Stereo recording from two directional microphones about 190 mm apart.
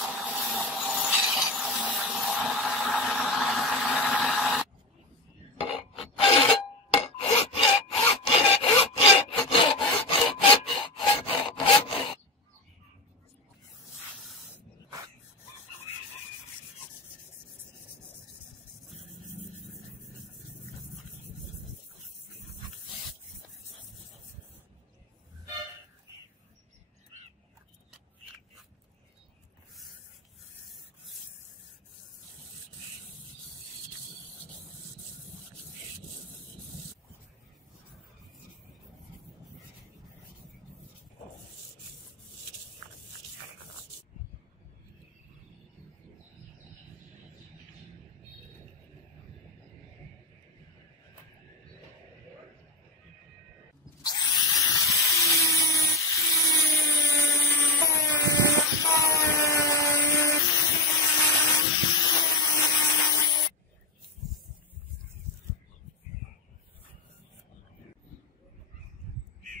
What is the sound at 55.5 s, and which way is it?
Dental drill, 15° left (ahead or behind).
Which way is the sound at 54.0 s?
20° left (ahead or behind).